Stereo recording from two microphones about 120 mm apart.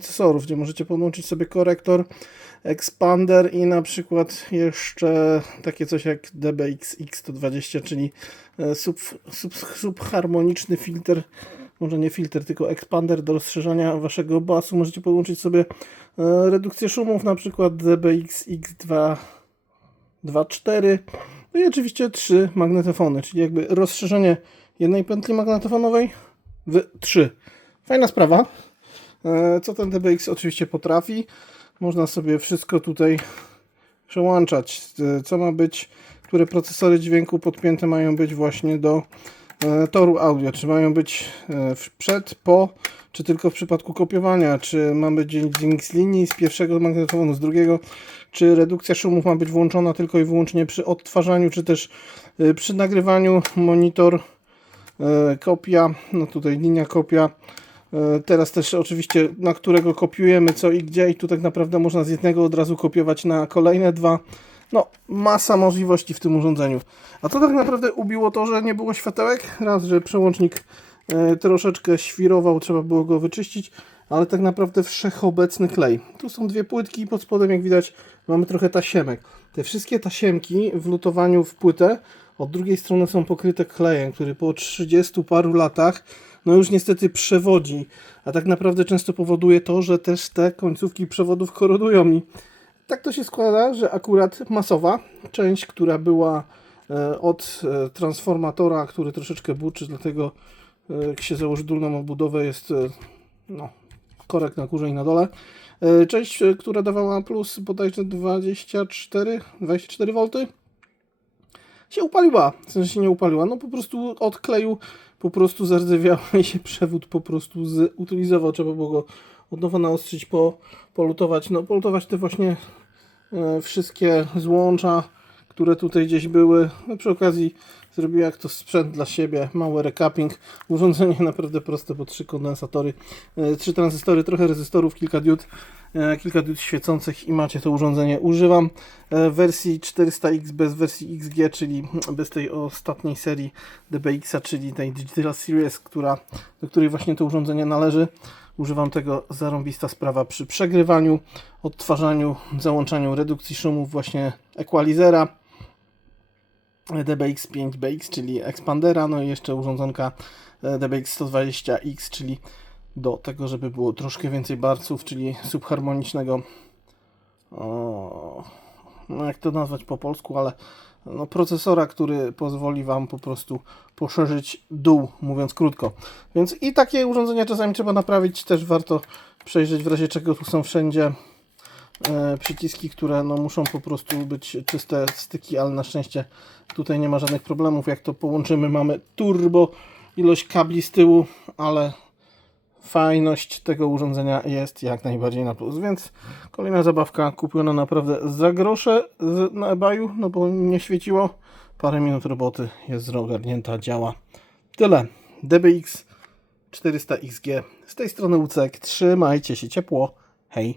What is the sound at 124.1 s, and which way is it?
Speech, centre (ahead or behind).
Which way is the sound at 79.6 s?
Centre (ahead or behind).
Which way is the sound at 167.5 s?
10° left (ahead or behind).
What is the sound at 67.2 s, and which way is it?
Speech, 10° right (ahead or behind).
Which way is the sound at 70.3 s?
5° right (ahead or behind).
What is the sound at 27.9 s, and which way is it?
Speech, 35° left (ahead or behind).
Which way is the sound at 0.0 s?
5° right (ahead or behind).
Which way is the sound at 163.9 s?
Centre (ahead or behind).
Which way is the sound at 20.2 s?
20° right (ahead or behind).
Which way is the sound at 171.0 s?
Centre (ahead or behind).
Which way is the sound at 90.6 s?
15° left (ahead or behind).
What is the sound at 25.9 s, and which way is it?
Speech, 15° right (ahead or behind).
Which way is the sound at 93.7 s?
15° left (ahead or behind).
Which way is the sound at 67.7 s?
Centre (ahead or behind).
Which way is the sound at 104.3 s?
Centre (ahead or behind).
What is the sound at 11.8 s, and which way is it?
Speech, 5° right (ahead or behind).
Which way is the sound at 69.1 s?
5° right (ahead or behind).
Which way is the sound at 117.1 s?
Centre (ahead or behind).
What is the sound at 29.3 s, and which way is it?
Speech, 15° left (ahead or behind).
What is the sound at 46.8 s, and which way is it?
Speech, centre (ahead or behind).